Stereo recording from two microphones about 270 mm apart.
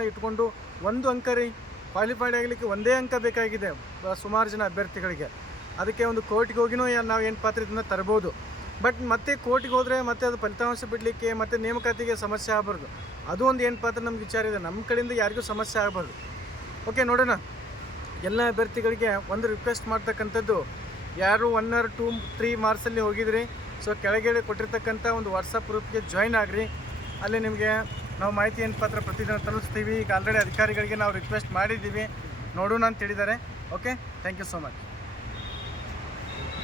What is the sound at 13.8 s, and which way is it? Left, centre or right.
Speech, centre.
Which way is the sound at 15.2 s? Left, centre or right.
Centre.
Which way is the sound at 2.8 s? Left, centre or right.
Centre.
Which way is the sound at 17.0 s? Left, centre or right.
Centre.